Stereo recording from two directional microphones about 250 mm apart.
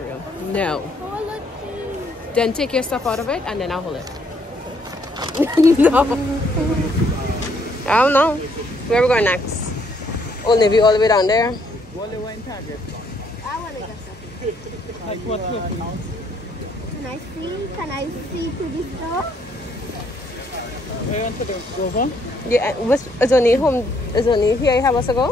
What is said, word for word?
No. Then take your stuff out of it and then I'll hold it. No. I don't know. Where are we going next? Old Navy all the way down there? I want to get something. Like what? Can I see? Can I see to the store? Where you want to go? Go home? Yeah, it's only home. It's only here you have us to go?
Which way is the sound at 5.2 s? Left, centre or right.
Centre.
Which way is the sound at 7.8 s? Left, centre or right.
Centre.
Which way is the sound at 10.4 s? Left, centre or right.
Centre.